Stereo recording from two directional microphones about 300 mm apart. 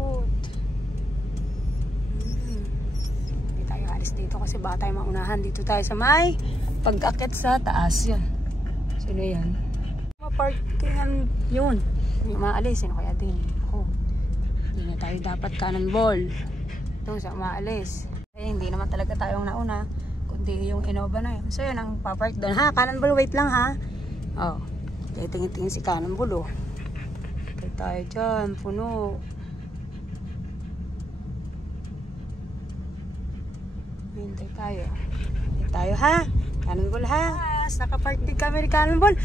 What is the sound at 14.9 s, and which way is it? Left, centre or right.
A woman's voice, centre.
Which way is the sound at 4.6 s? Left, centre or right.
Centre.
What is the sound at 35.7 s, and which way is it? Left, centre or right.
Speech, centre.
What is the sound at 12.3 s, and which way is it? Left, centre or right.
Speech, centre.